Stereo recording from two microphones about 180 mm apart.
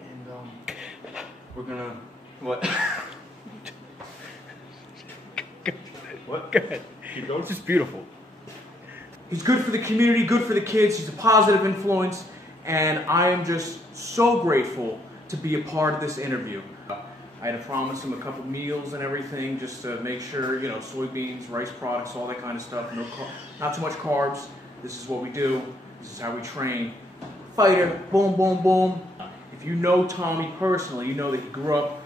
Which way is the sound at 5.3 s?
5° left (ahead or behind).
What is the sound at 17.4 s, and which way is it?
Speech, 15° right (ahead or behind).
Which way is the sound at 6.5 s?
5° right (ahead or behind).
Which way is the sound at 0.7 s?
5° right (ahead or behind).